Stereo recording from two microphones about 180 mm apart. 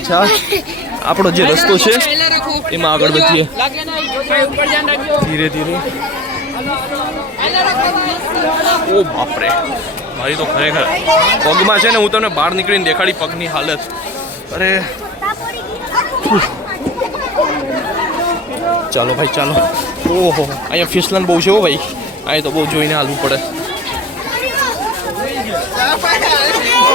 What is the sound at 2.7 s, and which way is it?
Speech, 20° right (ahead or behind).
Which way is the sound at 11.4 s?
15° right (ahead or behind).